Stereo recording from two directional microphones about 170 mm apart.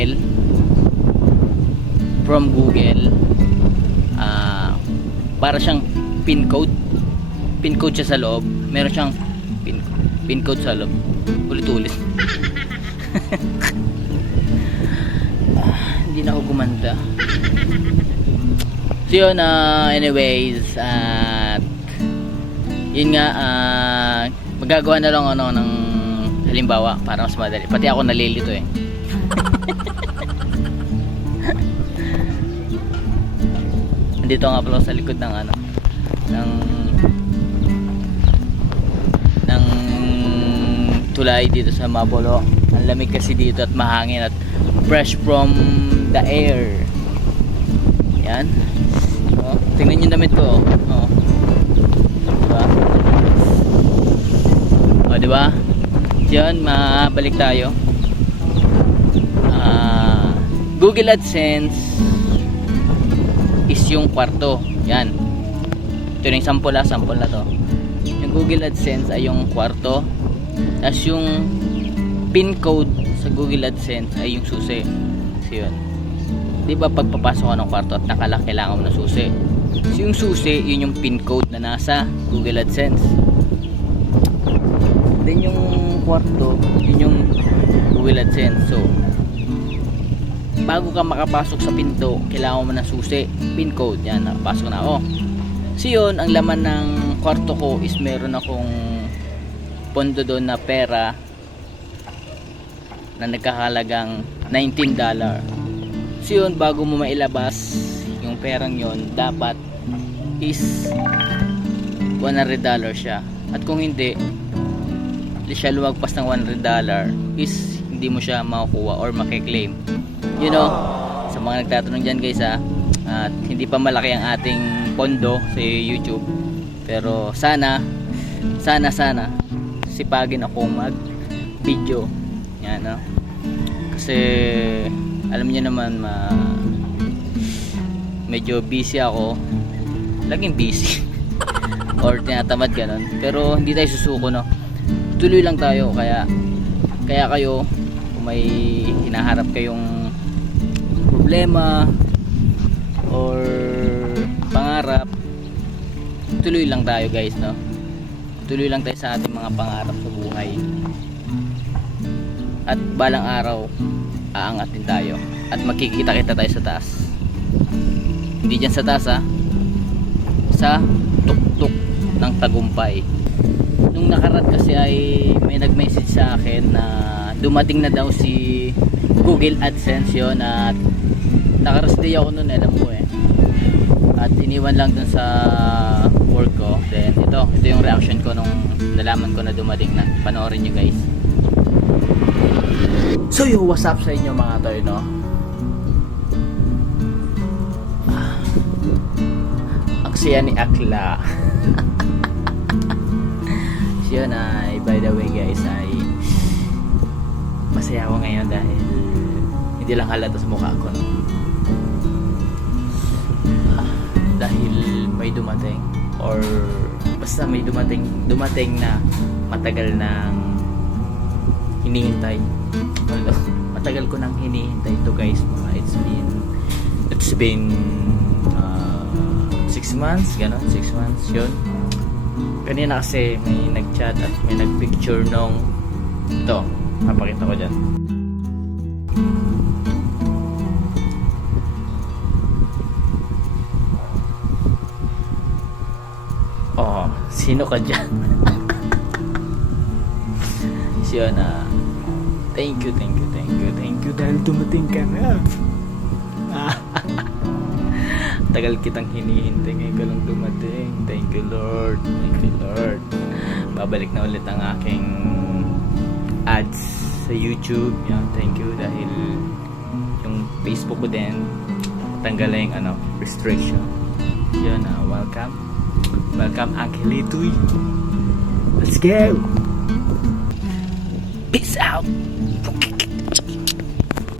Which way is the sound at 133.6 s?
5° right (ahead or behind).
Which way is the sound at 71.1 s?
5° right (ahead or behind).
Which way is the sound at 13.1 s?
Centre (ahead or behind).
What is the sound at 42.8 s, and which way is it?
Speech, 10° right (ahead or behind).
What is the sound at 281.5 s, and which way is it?
Speech, centre (ahead or behind).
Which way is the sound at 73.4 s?
5° right (ahead or behind).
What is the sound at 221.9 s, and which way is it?
Speech, centre (ahead or behind).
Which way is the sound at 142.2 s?
5° right (ahead or behind).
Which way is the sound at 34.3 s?
10° right (ahead or behind).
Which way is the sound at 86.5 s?
Centre (ahead or behind).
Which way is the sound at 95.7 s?
5° right (ahead or behind).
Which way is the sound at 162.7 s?
5° right (ahead or behind).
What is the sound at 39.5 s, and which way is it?
Cattle, 5° right (ahead or behind).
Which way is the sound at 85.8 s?
20° right (ahead or behind).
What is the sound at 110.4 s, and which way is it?
Speech, centre (ahead or behind).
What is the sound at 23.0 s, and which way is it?
Speech, 5° right (ahead or behind).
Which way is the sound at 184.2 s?
10° right (ahead or behind).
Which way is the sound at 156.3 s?
5° right (ahead or behind).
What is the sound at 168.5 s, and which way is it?
Speech, centre (ahead or behind).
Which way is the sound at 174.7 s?
10° right (ahead or behind).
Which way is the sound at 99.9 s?
5° right (ahead or behind).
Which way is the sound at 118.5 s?
5° right (ahead or behind).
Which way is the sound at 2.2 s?
5° right (ahead or behind).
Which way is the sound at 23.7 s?
5° right (ahead or behind).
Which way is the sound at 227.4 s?
Centre (ahead or behind).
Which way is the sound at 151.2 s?
10° right (ahead or behind).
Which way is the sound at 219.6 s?
Centre (ahead or behind).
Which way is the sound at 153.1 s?
10° right (ahead or behind).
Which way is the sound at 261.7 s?
5° right (ahead or behind).